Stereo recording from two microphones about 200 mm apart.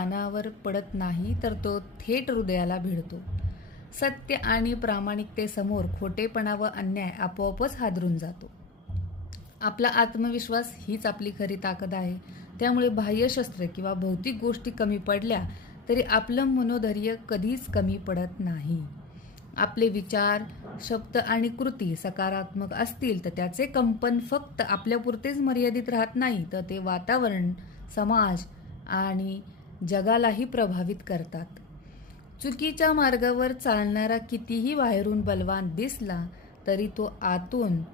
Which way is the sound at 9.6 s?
45° left (ahead or behind).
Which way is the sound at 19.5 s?
45° left (ahead or behind).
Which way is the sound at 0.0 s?
45° left (ahead or behind).